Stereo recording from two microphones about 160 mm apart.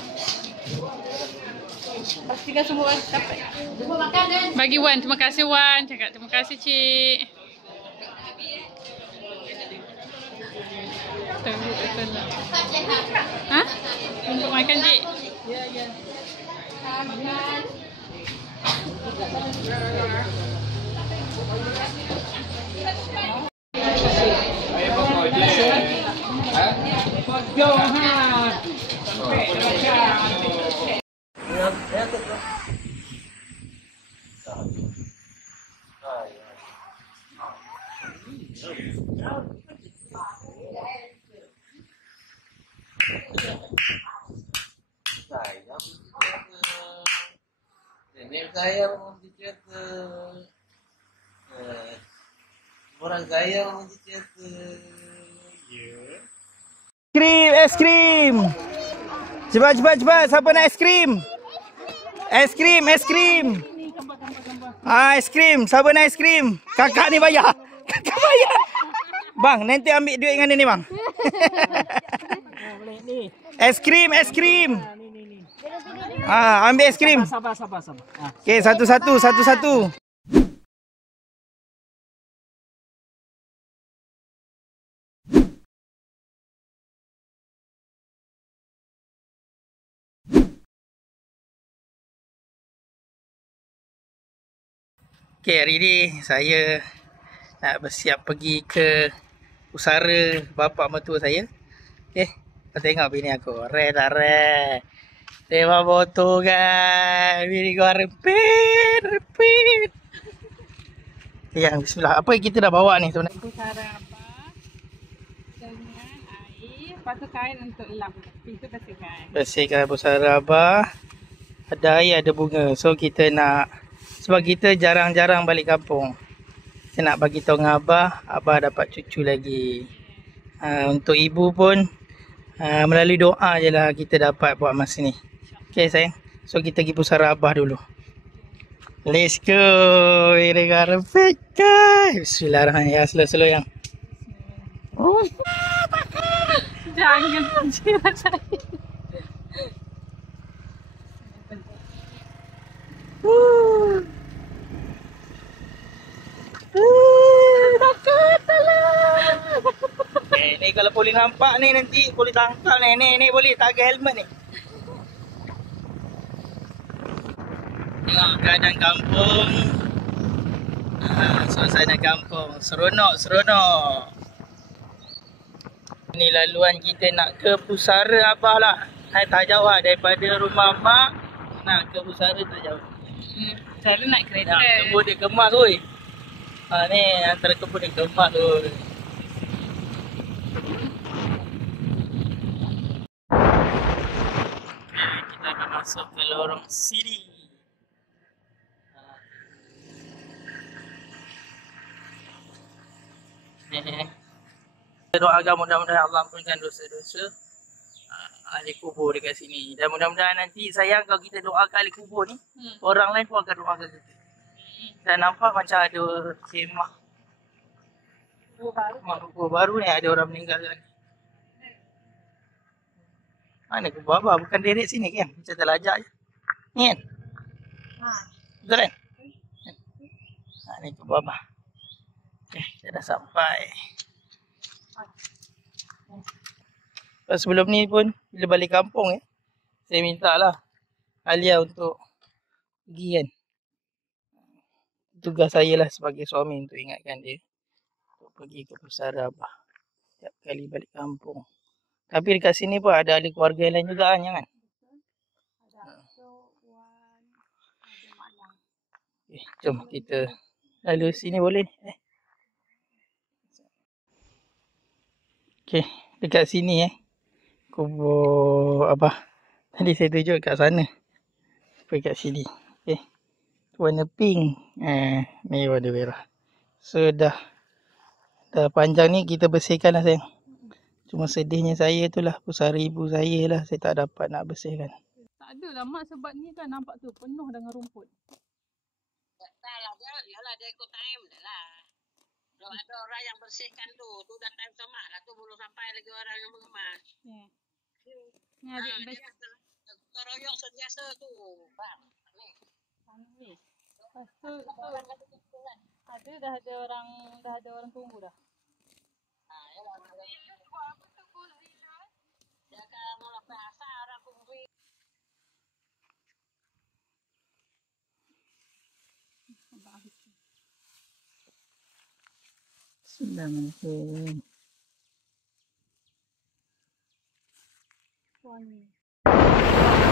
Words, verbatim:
Pastikan semua dapat. Bagi Wan, terima kasih Wan. Cakap terima kasih Cik. Teruk betul lah. Ha? Untuk makan Cik? Ya, ya. Makan. Nenek saya mau dicerita, orang saya mau dicerita. Krim, es krim. Cepat, cepat, cepat. Siapa nak es krim? Es krim, es krim. Ah, es krim. Siapa nak es krim? Kakak ni bayar. Kakak bayar. Bang, nanti ambil duit dengan ni bang. Es krim, es krim. Ah, ambil es krim. Sabar, sabar, sabar. Okey, satu-satu, satu-satu. Okey, hari ni saya nak bersiap pergi ke usara bapa mertua saya. Okey, kau tengok bini aku. Re tak re. Tengok foto kan. Bini kau rempit, rempit. Ya, bismillah. Apa yang kita dah bawa ni sebenarnya? Usara apa? Dengan air. Lepas tu kain untuk lap. Itu bersihkan. Bersihkan pusara apa? Ada air, ada bunga. So kita nak, sebab kita jarang-jarang balik kampung, saya nak bagi tahu dengan Abah, Abah dapat cucu lagi. Uh, untuk ibu pun, uh, melalui doa je lah kita dapat buat masa ni. Okay sayang, so kita pergi pusara Abah dulu. Let's go. Ini karpet guys. Bismillahirrahmanirrahim. Ya, slow-slow yang. Oh. Jangan jilat saya. Wuh. Uh, takut tolong. Eh, ni kalau boleh nampak ni nanti boleh tangkap ni. Ni ni boleh tak ada helmet ni. Tengok keadaan kampung. Ah, suasana kampung seronok, seronok. Ni laluan kita nak ke pusara Abah lah. Hai, tak jauh lah daripada rumah mak nak ke pusara, tak jauh. Hmm, pusara nak kereta. Nah, kebun dia kemas oi. Ha, ni antara kebun dia kemas oi. Kita akan masuk ke lorong sini. Ni. Doakan mudah-mudahan Allah ampunkan dosa-dosa ahli kubur dekat sini. Dan mudah-mudahan nanti sayang kalau kita doakan ahli kubur ni, hmm. orang lain pun akan doakan kita. Dan nampak macam ada kemah kubur baru. Kubur baru ni ada orang meninggal kan. Mana kubur Abah? Bukan direct sini kan? Macam terlajak je. Ni kan? Ha. Betul kan? Ha, ni kubur Abah. Okay, kita dah sampai. Sebelum ni pun bila balik kampung eh, saya minta lah Alia untuk pergi kan. Tugas saya lah sebagai suami untuk ingatkan dia untuk pergi ke pusara Abah setiap kali balik kampung. Tapi dekat sini pun ada ahli keluarga yang lain juga kan, jangan? Ada Tok Wan, ada Mak Lang. Okay, jom kita lalu sini boleh eh. Okay, dekat sini eh kubur Abah. Tadi saya tunjuk kat sana. Sampai kat sini. Okay. Warna pink. Eh, ni warna merah. So dah, dah panjang ni kita bersihkan lah sayang. Cuma sedihnya saya tu lah. Pusara ibu saya lah. Saya tak dapat nak bersihkan. Tak ada lah mak, sebab ni kan nampak tu penuh dengan rumput. Tak lah. Yalah dia ikut time dia lah. Ada orang yang bersihkan tu. Tu dah time sama lah. Tu belum sampai lagi orang yang mengemas. Yeah. Ni ha, adik dia keroyok sentiasa tu. Bang. Ni. Lepas tu, tu ada dah ada orang dah ada orang tunggu dah. Ha, ya lah. Buat apa tu gula? Dia akan melakukan asal orang tunggu. Bismillahirrahmanirrahim. Wangi.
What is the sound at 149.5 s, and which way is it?
Vehicle, 80° left.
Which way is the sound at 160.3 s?
25° right (ahead or behind).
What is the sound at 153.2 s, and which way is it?
Vehicle, 20° right (ahead or behind).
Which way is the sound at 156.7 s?
20° right (ahead or behind).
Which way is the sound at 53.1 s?
20° left (ahead or behind).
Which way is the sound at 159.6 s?
10° right (ahead or behind).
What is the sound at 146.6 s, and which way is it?
Whimper, 5° left (ahead or behind).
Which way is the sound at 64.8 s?
Centre (ahead or behind).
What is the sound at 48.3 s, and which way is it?
A man's voice, 20° left (ahead or behind).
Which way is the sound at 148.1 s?
25° left (ahead or behind).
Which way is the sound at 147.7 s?
10° left (ahead or behind).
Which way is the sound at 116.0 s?
5° right (ahead or behind).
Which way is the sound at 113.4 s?
15° right (ahead or behind).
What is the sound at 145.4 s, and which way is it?
Fowl, 10° right (ahead or behind).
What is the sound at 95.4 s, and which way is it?
Speech, 5° left (ahead or behind).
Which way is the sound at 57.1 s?
10° left (ahead or behind).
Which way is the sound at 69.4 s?
Centre (ahead or behind).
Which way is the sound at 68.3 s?
10° right (ahead or behind).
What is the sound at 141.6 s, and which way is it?
Speech, 20° left (ahead or behind).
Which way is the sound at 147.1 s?
10° right (ahead or behind).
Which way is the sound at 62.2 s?
5° left (ahead or behind).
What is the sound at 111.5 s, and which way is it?
Speech, 15° left (ahead or behind).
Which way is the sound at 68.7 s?
10° left (ahead or behind).